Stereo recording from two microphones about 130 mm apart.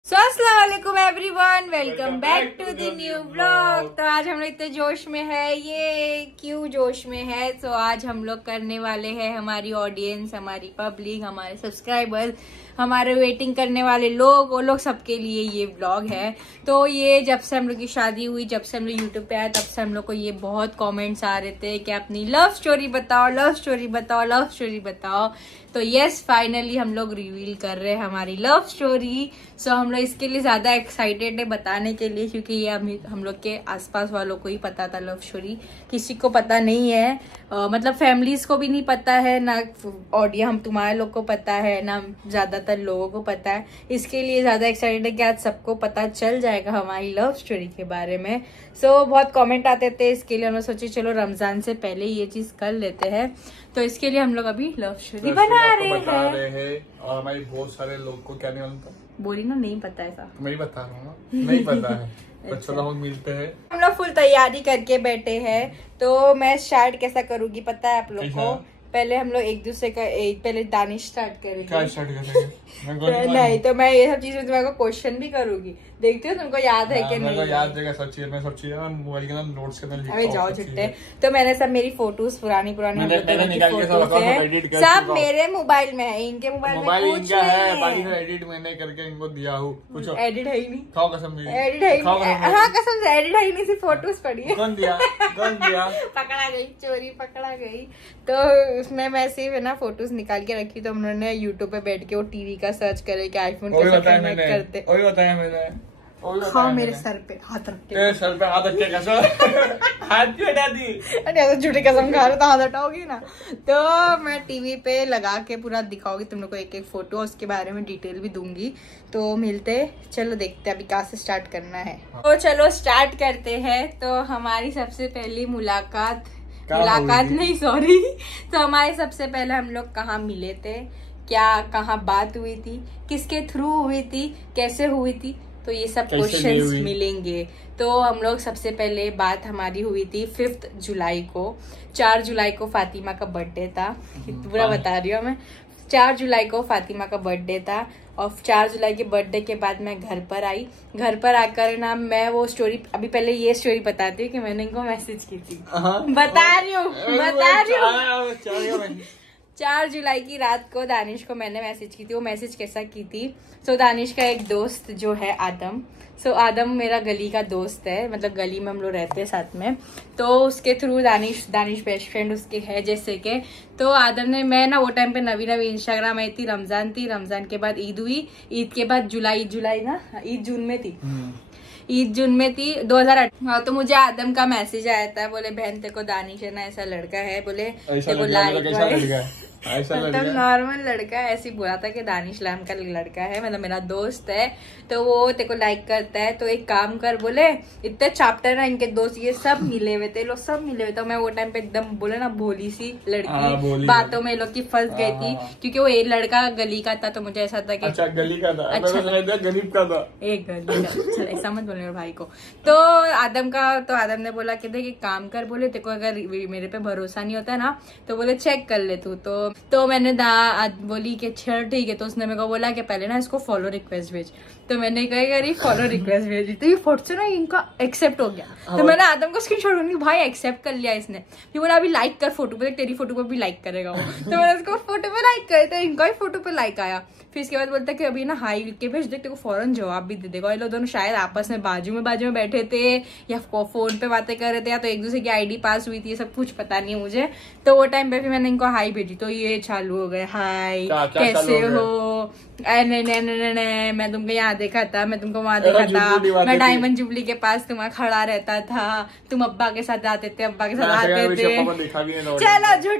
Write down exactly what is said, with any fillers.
सो अस्सलाम वालेकुम everyone, welcome back to the new vlog. तो आज हम लोग इतने जोश में है, ये क्यों जोश में है? तो आज हम लोग करने वाले हैं, हमारी ऑडियंस, हमारी पब्लिक, हमारे सब्सक्राइबर्स, हमारे वेटिंग करने वाले लोग, वो लोग सबके लिए ये व्लॉग है। तो ये जब से हम लोग की शादी हुई, जब से हम लोग यूट्यूब पे आए, तब से हम लोग को ये बहुत कमेंट्स आ रहे थे कि अपनी लव स्टोरी बताओ, लव स्टोरी बताओ, लव स्टोरी बताओ। तो यस, फाइनली हम लोग रिवील कर रहे हैं हमारी लव स्टोरी। सो हम लोग इसके लिए ज्यादा एक्साइटेड है बताने के लिए, क्योंकि ये हम, हम लोग के आसपास वालों को ही पता था लव स्टोरी, किसी को पता नहीं है। आ, मतलब फैमिलीज को भी नहीं पता है, ना ऑडियंस हम तुम्हारे लोग को पता है, ना ज्यादातर लोगों को पता है। इसके लिए ज्यादा एक्साइटेड है कि आज सबको पता चल जाएगा हमारी लव स्टोरी के बारे में। सो so, बहुत कमेंट आते थे, इसके लिए हमने सोचे चलो रमजान से पहले ये चीज कर लेते हैं। तो इसके लिए हम लोग अभी लव स्टोरी बना रहे हैं। और हमारे बहुत सारे लोग को क्या नहीं मालूम, बोली ना नहीं पता है, मैं बता रहा हूँ नहीं पता है। तो चलो हम मिलते हैं। हम लोग फुल तैयारी करके बैठे हैं। तो मैं स्टार्ट कैसा करूँगी पता है आप लोग को? पहले हम लोग एक दूसरे का एक पहले दानिश स्टार्ट करेंगे। क्या स्टार्ट करेंगे? नहीं तो मैं ये सब चीजें तुम्हारे को क्वेश्चन भी करूंगी, देखते हो तुमको याद है कि नहीं? याद है सब चीज, मैं सब चीजें मोबाइल के अंदर नोट्स के अंदर लिखता हूं। अबे जाओ छुट्टे। तो मैंने सब मेरी फोटोज पुरानी पुरानी सब मेरे मोबाइल में है, इनके मोबाइल में कुछ नहीं है। एडिट मैंने करके इनको दिया हूँ। कुछ एडिट है ही नहीं। खाओ कसम, एडिट है ही नहीं। हाँ कसम से एडिट है ही नहीं, सिर्फ फोटोज पड़ी है। कौन दिया? कौन दिया? पकड़ा गई, चोरी पकड़ा गई। तो उसमें मैं सिर्फ है ना फोटोज निकाल के रखी। तो उन्होंने यूट्यूब पे बैठ के वो टीवी का सर्च करे कि आईफोन कैसे कनेक्ट करते। वही बताया मैंने। खाओ मेरे सर पे हाथ रख के। तेरे सर पे हाथ रख के कसम हाथ क्यों हटा दी? अरे ऐसा झूठी कसम खा रहे तो हाथ हटाओगी ना। तो मैं टीवी पे लगा के पूरा दिखाऊंगी तुम लोग को एक एक फोटो, उसके बारे में डिटेल भी दूंगी। तो मिलते, चलो देखते हैं अभी कहाँ से स्टार्ट करना है। तो चलो स्टार्ट करते हैं। तो हमारी सबसे पहली मुलाकात मुलाकात नहीं सॉरी तो हमारे सबसे पहले हम लोग कहाँ मिले थे, क्या कहाँ बात हुई थी, किसके थ्रू हुई थी, कैसे हुई थी, तो ये सब क्वेश्चंस मिलेंगे। तो हम लोग सबसे पहले बात हमारी हुई थी फिफ्थ जुलाई को। चार जुलाई को फातिमा का बर्थडे था, पूरा बता रही हूँ मैं। चार जुलाई को फातिमा का बर्थडे था और चार जुलाई के बर्थडे के बाद मैं घर पर आई। घर पर आकर ना मैं वो स्टोरी, अभी पहले ये स्टोरी बताती हूँ कि मैंने इनको मैसेज की थी। बता रही हूँ बता रही हूँ चार जुलाई की रात को दानिश को मैंने मैसेज की थी। वो मैसेज कैसा की थी? सो दानिश का एक दोस्त जो है आदम, सो आदम मेरा गली का दोस्त है, मतलब गली में हम लोग रहते हैं साथ में। तो उसके through Danish Danish best friend उसके है जैसे के। तो आदम ने, मैं ना वो टाइम पे नवी नवी इंस्टाग्राम आई थी, रमजान थी, रमजान के बाद ईद हुई, ईद के बाद जुलाई जुलाई ना ईद जून में थी, ईद जून में थी दो हजार अठारह। तो मुझे आदम का मैसेज आया था, बोले बहन तेरे को दानिश है ना ऐसा लड़का है, बोले तेरे को लाइक मतलब नॉर्मल लड़का है, ऐसे बोला था कि दानिश नाम का लड़का है, मतलब मेरा दोस्त है, तो वो तेरे को लाइक करता है। तो एक काम कर, बोले इतने चैप्टर ना इनके दोस्त ये सब मिले हुए थे, लोग सब मिले हुए थे। मैं वो टाइम पे एकदम बोले ना भोली सी लड़की, बातों में लोग की फंस गई थी, क्योंकि वो एक लड़का गली का था। तो मुझे ऐसा था कि अच्छा गली का था, अच्छा गरीब का था, एक गली का, ऐसा मत बोले भाई को। तो आदम का तो आदम ने बोला कि देख एक काम कर, बोले तेरे को अगर मेरे पे भरोसा नहीं होता ना तो बोले चेक कर ले तू। तो तो मैंने दा बोली कि चल ठीक है। तो उसने मेरे को बोला कि पहले ना इसको फॉलो रिक्वेस्ट भेज। तो मैंने कहा अरे फॉलो रिक्वेस्ट भेजी, तो ये फोटो से ना इनका एक्सेप्ट हो गया। तो मैंने आदम को स्क्रीनशॉट दूंगी, भाई एक्सेप्ट कर लिया इसने। फिर बोला अभी लाइक कर फोटो पे, तेरी फोटो पे भी लाइक करेगा वो। तो मैंने उसको फोटो पे लाइक कर, तो इनका ही फोटो पे लाइक आया। फिर इसके बाद बोलता कि अभी ना हाई लिख के भेज दे, तेरे को फौरन जवाब भी दे देगा। ये लोग दोनों शायद आपस में बाजू में बाजू में बैठे थे या फोन पे बातें कर रहे थे, या तो एक दूसरे की आईडी पास हुई थी, ये सब कुछ पता नहीं मुझे। तो वो टाइम पे फिर मैंने इनको हाई भेजी, तो ये चालू हो गए हाय कैसे हो, नहीं नहीं नहीं नहीं मैं तुमको यहाँ देखा था, मैं तुमको वहाँ देखा था, मैं डायमंड जुबली के पास तुम्हारा खड़ा रहता था, तुम अब्बा के साथ आते थे, अब्बा के साथ आते थे, चलो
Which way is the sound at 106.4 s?
20° left (ahead or behind).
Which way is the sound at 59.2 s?
20° left (ahead or behind).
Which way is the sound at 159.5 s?
5° right (ahead or behind).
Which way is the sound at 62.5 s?
35° right (ahead or behind).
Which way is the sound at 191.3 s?
Centre (ahead or behind).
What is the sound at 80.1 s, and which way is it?
Speech, 30° left (ahead or behind).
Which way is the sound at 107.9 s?
35° right (ahead or behind).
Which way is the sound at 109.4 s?
30° left (ahead or behind).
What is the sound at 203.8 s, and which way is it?
A woman's voice, centre (ahead or behind).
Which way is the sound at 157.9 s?
35° right (ahead or behind).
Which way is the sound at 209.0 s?
35° right (ahead or behind).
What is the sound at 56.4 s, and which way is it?
Speech, 15° right (ahead or behind).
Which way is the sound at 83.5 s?
90° right.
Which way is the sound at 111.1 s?
10° left (ahead or behind).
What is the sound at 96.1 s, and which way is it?
A woman's voice, 15° left (ahead or behind).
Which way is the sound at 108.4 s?
15° right (ahead or behind).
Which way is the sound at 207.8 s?
40° right (ahead or behind).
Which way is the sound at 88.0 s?
45° right (ahead or behind).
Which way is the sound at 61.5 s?
25° right (ahead or behind).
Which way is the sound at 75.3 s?
15° left (ahead or behind).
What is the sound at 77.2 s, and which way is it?
A man's voice, 45° right (ahead or behind).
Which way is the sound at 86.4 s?
20° left (ahead or behind).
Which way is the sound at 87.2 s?
45° right (ahead or behind).